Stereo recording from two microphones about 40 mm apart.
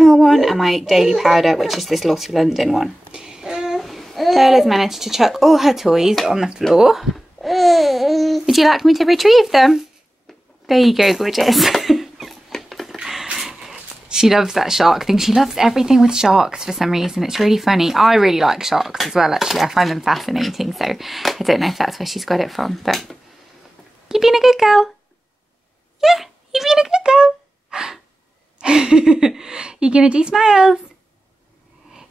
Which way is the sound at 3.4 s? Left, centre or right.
Centre.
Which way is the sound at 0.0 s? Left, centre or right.
Centre.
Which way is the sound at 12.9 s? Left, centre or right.
Centre.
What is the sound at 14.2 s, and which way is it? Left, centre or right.
Speech, centre.